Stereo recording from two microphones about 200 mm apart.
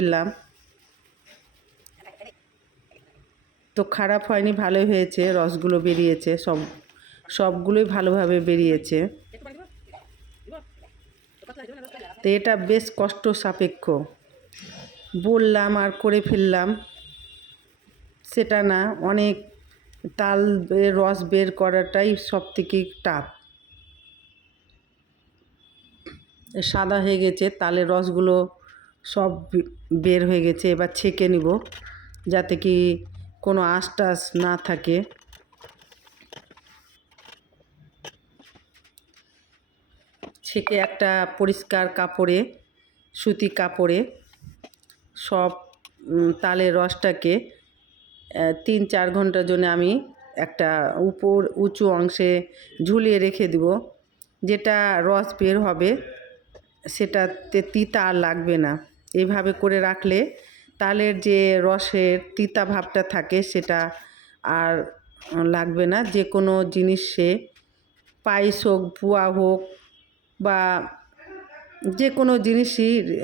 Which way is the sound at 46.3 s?
35° right (ahead or behind).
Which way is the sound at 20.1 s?
35° right (ahead or behind).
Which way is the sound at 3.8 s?
35° right (ahead or behind).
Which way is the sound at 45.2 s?
35° right (ahead or behind).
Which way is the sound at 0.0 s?
30° right (ahead or behind).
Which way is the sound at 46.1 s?
20° right (ahead or behind).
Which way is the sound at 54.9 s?
35° right (ahead or behind).